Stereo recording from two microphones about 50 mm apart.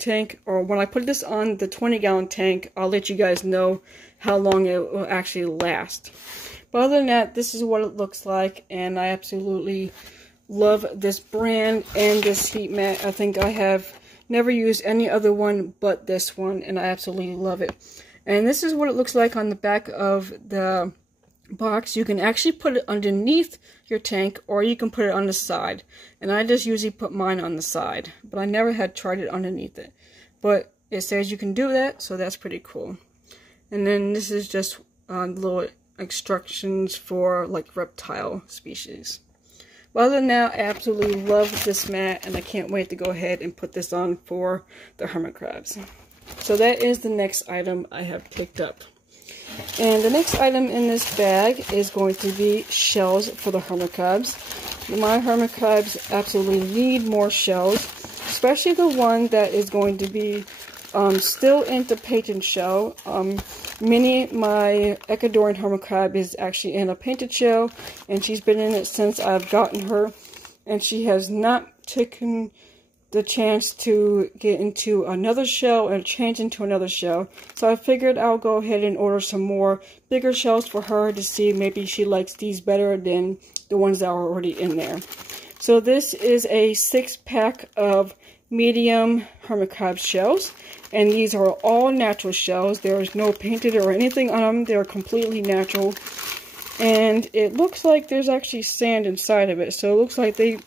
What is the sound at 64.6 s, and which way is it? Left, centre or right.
Speech, right.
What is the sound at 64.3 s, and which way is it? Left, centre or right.
Speech, right.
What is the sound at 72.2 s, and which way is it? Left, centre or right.
Speech, centre.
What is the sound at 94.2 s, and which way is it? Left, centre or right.
Speech, right.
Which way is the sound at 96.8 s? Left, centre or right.
Right.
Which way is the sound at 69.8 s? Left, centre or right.
Right.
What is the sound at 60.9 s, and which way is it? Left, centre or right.
Speech, right.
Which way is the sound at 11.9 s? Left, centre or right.
Right.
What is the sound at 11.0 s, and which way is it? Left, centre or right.
Speech, centre.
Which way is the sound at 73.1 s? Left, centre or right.
Right.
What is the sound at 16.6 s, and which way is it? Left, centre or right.
Speech, right.